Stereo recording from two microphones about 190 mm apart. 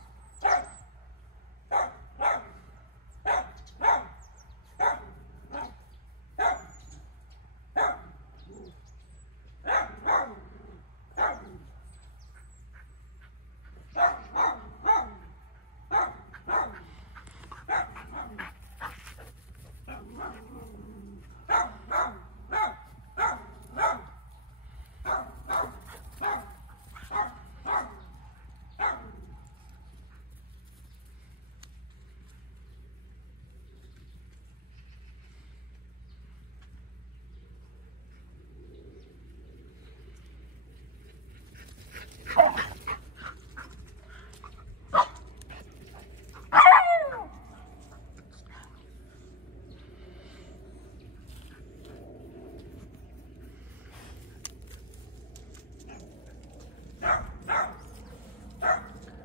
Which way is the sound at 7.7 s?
55° left (ahead or behind).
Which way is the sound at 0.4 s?
45° left (ahead or behind).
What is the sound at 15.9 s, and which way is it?
Dog, 55° left (ahead or behind).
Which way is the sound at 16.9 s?
5° right (ahead or behind).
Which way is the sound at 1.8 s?
50° left (ahead or behind).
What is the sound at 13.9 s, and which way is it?
Dog, 50° left (ahead or behind).